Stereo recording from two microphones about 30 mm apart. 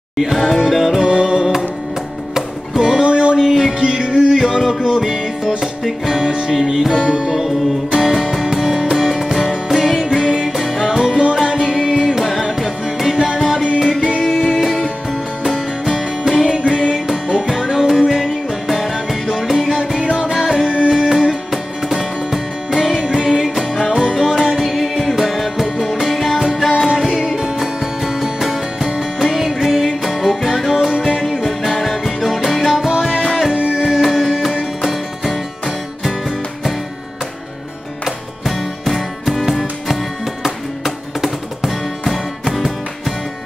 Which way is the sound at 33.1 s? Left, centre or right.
Left.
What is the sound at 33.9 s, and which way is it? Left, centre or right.
Music, centre.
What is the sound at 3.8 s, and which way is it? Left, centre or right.
Music, right.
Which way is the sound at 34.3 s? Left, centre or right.
Centre.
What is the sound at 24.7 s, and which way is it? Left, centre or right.
Music, centre.